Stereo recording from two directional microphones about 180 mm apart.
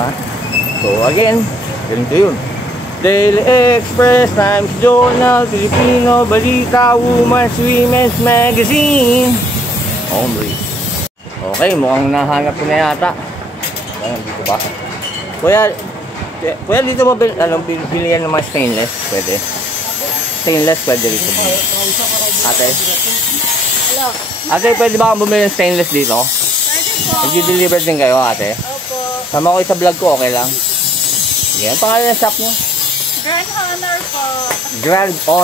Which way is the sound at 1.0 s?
25° left (ahead or behind).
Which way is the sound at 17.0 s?
15° left (ahead or behind).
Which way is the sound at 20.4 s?
15° left (ahead or behind).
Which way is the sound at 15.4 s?
15° left (ahead or behind).